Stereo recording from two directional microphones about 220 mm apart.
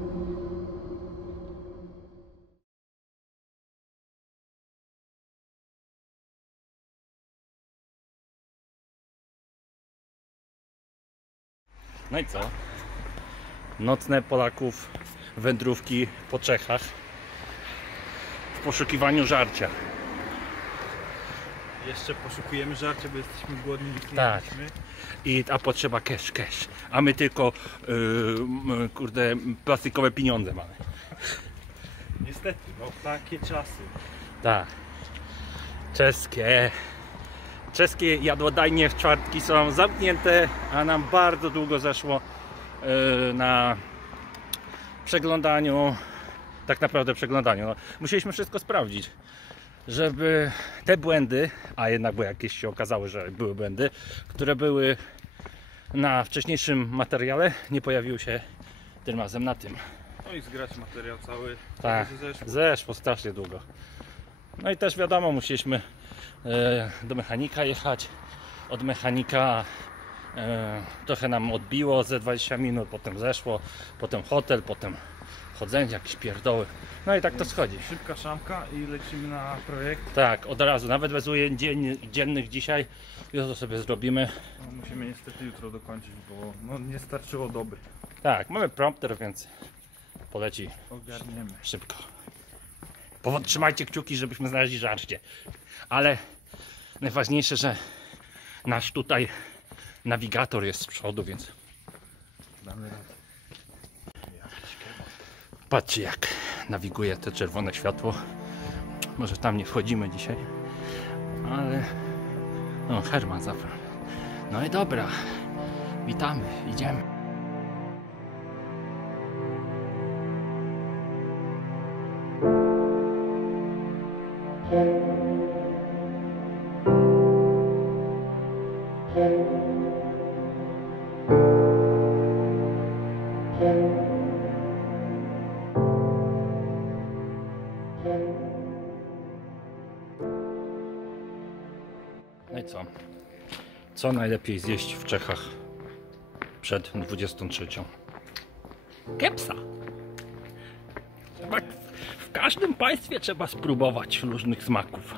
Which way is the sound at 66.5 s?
25° right (ahead or behind).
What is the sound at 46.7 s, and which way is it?
Speech, 10° right (ahead or behind).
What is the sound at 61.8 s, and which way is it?
Speech, 15° right (ahead or behind).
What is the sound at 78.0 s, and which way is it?
Speech, 5° left (ahead or behind).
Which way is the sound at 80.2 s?
20° right (ahead or behind).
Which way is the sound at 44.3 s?
15° right (ahead or behind).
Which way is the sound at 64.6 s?
20° right (ahead or behind).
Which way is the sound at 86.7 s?
10° left (ahead or behind).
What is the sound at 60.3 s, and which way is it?
Speech, 5° left (ahead or behind).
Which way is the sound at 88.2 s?
15° right (ahead or behind).